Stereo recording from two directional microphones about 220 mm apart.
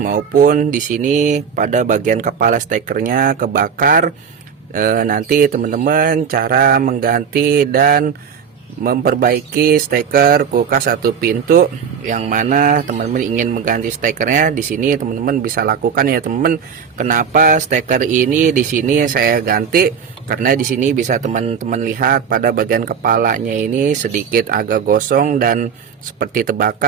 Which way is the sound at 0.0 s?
40° right (ahead or behind).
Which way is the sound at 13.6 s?
35° right (ahead or behind).